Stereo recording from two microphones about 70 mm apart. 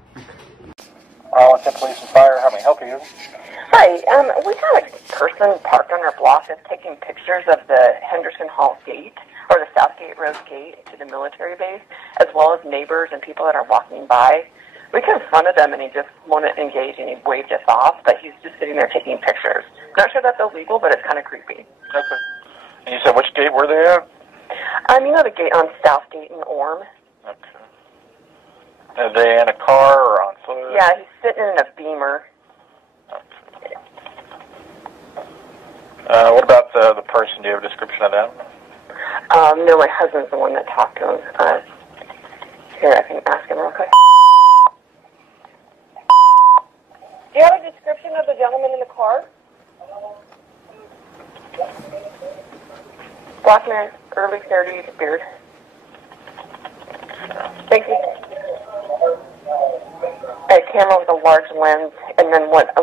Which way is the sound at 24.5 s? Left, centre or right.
Right.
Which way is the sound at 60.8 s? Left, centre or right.
Right.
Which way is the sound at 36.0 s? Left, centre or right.
Right.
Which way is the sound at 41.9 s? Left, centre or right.
Right.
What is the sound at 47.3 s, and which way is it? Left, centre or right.
Telephone, right.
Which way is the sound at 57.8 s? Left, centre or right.
Right.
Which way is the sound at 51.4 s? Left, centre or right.
Right.